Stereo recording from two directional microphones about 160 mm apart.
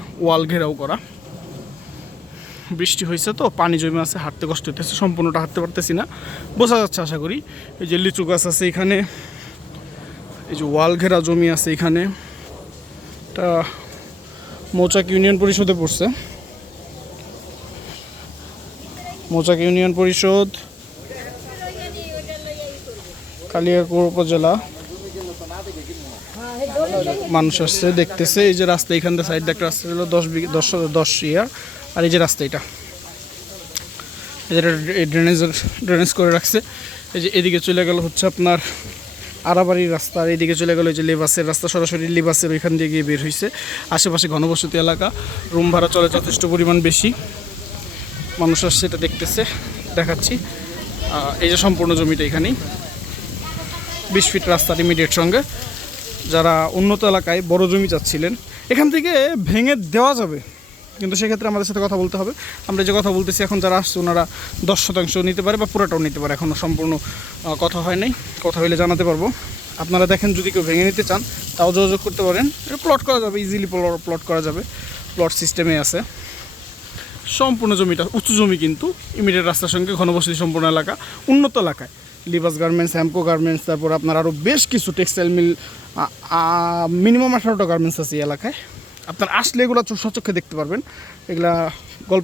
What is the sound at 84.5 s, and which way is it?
Speech, 30° right (ahead or behind).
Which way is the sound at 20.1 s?
15° right (ahead or behind).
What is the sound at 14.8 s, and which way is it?
Speech, 30° right (ahead or behind).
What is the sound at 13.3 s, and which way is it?
Speech, 5° right (ahead or behind).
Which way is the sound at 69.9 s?
25° right (ahead or behind).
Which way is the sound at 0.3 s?
5° left (ahead or behind).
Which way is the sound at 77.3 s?
10° left (ahead or behind).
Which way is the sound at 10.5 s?
Centre (ahead or behind).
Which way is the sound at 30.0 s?
25° right (ahead or behind).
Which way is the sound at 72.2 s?
20° right (ahead or behind).